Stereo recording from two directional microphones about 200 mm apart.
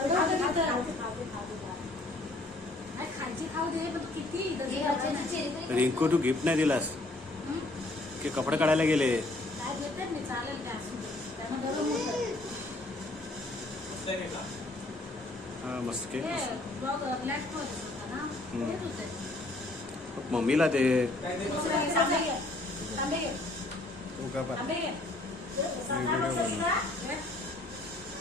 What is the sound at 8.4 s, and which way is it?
A man's voice, 5° right (ahead or behind).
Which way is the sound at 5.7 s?
10° right (ahead or behind).